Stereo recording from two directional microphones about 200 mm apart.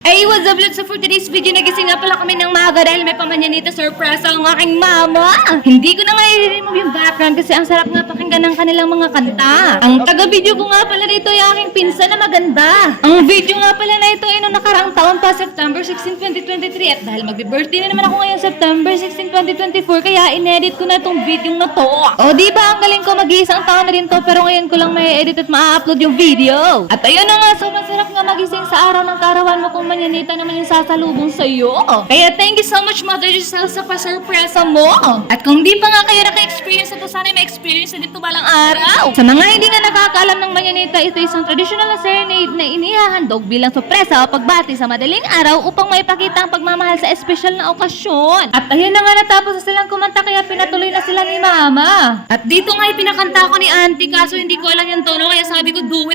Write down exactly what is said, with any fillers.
Hey, what's up, loves? So for today's video, nagising nga pala kami ng maaga dahil may pamanyanita surprise ang aking mama. Hindi ko na nga i-remove yung background kasi ang sarap nga pakinggan ng kanilang mga kanta. Ang taga-video ko nga pala dito ay aking pinsan na maganda. Ang video nga pala na ito ay noong nakaraang taon pa, September sixteenth, twenty twenty-three. At dahil magbe-birthday na naman ako ngayon, September sixteenth, twenty twenty-four, kaya in-edit ko na itong video na to. O diba, ang galing ko, mag-iisang taon na rin to, pero ngayon ko lang may edit at ma-upload yung video. At ayun na nga, sobrang sarap nga magising sa araw ng karawan mo kung manyanita naman yung sasalubong sa'yo. Kaya thank you so much, Mother Giselle, sa pa-surpresa mo. At kung di pa nga kayo naka-experience na to, sana ma-experience na dito balang araw. Sa mga hindi nga nakakaalam ng manyanita, ito isang traditional na serenade na inihahandog bilang sorpresa o pagbati sa madaling araw upang maipakita ang pagmamahal sa espesyal na okasyon. At ayun na nga, natapos na silang kumanta kaya pinatuloy na sila ni Mama. At dito nga ipinakanta ko ni Auntie kaso hindi ko alam yung tono kaya sabi ko do it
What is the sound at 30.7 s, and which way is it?
A woman's voice, 30° right (ahead or behind).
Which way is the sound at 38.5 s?
60° right (ahead or behind).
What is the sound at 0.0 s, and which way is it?
A woman's voice, 45° right (ahead or behind).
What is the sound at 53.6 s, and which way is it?
A woman's voice, 55° right (ahead or behind).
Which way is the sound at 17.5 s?
40° right (ahead or behind).